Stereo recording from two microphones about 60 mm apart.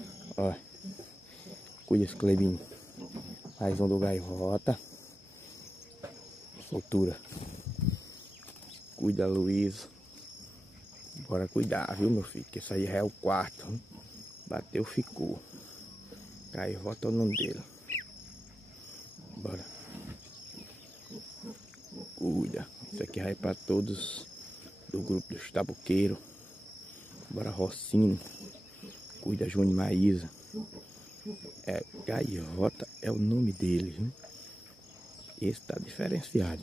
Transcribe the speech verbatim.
Ó. Cuida esse Clebinho. Paizão do Gaivota. Soltura. Cuida, Luiz. Bora cuidar, viu, meu filho? Que isso aí já é o quarto. Hein? Bateu, ficou. Gaivota é o nome dele. Bora. Cuida. Isso aqui já é pra todos do grupo dos tabuqueiros. Bora, Rocinho. Cuida, Júnior Maísa. É, Gaivota é o nome dele, viu? Esse tá diferenciado.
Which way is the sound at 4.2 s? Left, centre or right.
Left.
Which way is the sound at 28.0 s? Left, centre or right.
Left.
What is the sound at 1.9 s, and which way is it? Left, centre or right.
Speech, left.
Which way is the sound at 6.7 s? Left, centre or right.
Left.